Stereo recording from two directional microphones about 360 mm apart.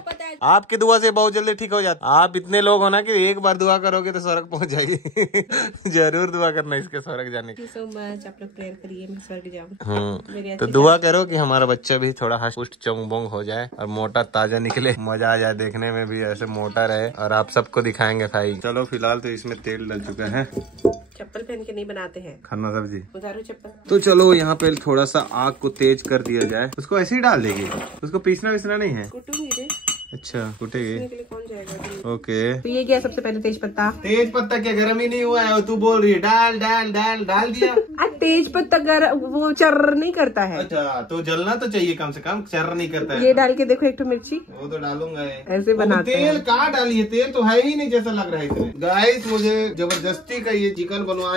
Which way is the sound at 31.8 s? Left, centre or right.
Centre.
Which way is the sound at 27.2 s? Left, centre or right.
Centre.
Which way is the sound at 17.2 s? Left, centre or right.
Centre.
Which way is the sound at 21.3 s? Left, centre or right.
Centre.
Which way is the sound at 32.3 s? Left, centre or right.
Centre.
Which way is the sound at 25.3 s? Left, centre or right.
Right.